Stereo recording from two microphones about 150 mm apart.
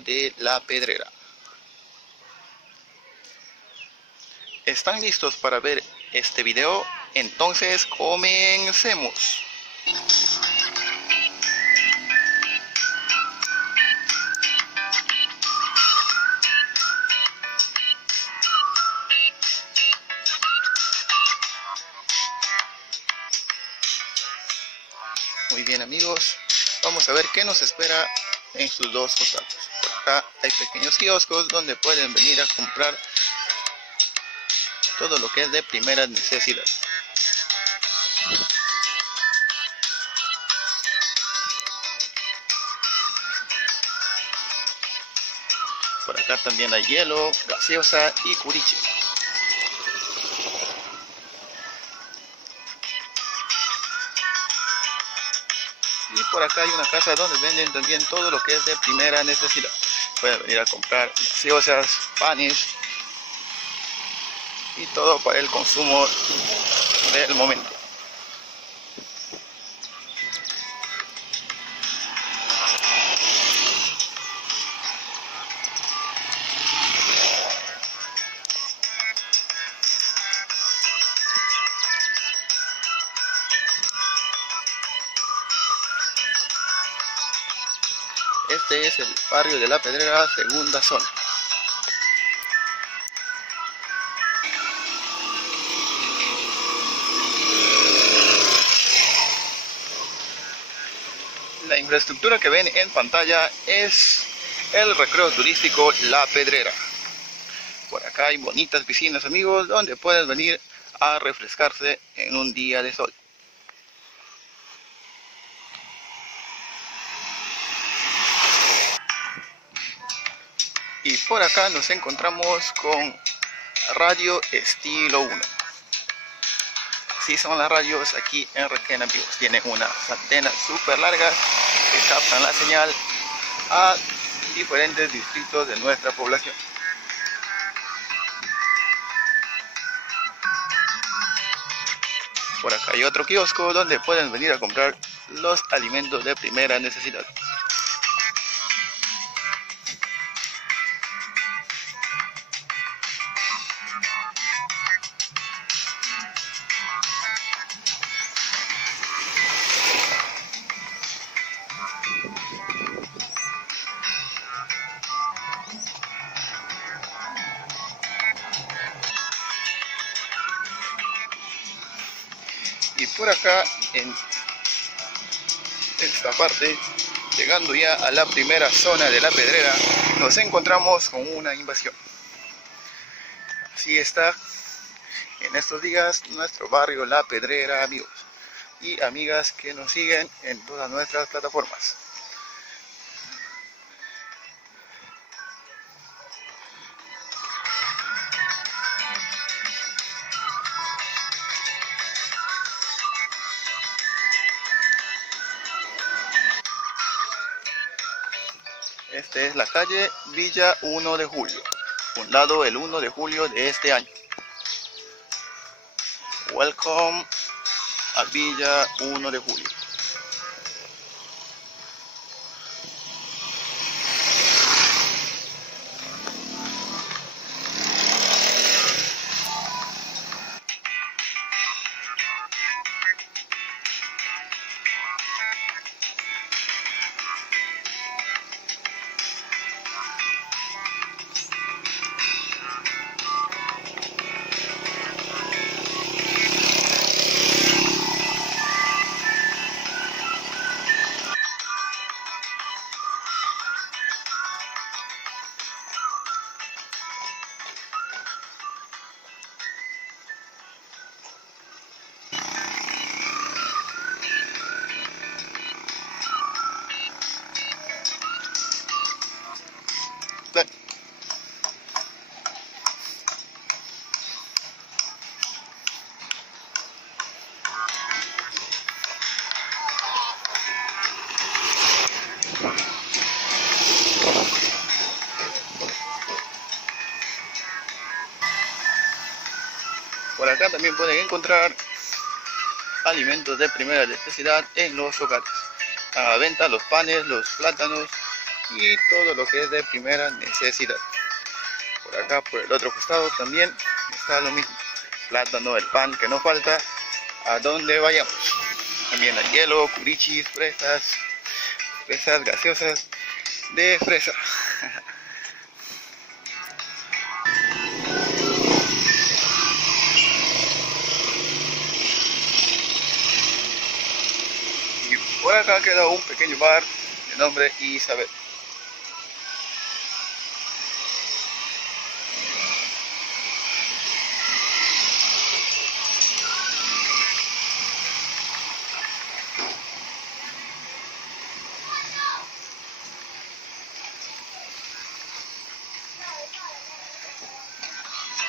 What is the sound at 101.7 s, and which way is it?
A man's voice, 10° left (ahead or behind).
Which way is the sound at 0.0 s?
5° left (ahead or behind).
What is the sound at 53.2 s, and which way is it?
Music, 5° left (ahead or behind).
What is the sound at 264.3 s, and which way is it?
Music, 90° left.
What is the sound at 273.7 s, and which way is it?
Music, 65° left (ahead or behind).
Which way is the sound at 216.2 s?
10° left (ahead or behind).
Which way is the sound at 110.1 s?
5° left (ahead or behind).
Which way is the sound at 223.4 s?
65° left (ahead or behind).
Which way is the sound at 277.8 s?
Centre (ahead or behind).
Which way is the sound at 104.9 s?
Centre (ahead or behind).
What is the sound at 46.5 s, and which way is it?
Speech, 10° left (ahead or behind).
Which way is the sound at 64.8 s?
10° left (ahead or behind).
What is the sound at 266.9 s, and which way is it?
Music, 15° left (ahead or behind).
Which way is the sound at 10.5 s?
15° left (ahead or behind).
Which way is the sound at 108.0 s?
Centre (ahead or behind).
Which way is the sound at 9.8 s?
30° left (ahead or behind).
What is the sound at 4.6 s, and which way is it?
Speech, 15° left (ahead or behind).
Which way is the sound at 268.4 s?
Centre (ahead or behind).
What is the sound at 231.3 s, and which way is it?
Music, 10° left (ahead or behind).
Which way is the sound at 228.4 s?
80° right.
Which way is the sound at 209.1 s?
15° left (ahead or behind).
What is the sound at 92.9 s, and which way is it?
Music, 10° left (ahead or behind).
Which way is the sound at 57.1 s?
Centre (ahead or behind).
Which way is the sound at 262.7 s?
60° left (ahead or behind).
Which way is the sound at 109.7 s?
10° right (ahead or behind).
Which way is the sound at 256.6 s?
5° left (ahead or behind).